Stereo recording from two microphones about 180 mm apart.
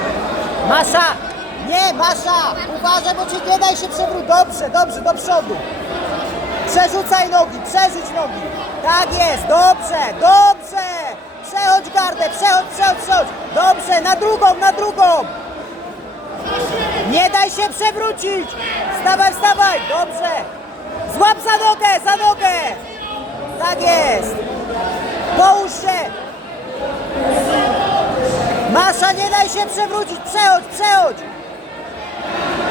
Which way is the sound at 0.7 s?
10° left (ahead or behind).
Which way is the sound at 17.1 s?
15° left (ahead or behind).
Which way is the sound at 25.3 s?
15° left (ahead or behind).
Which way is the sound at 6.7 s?
15° left (ahead or behind).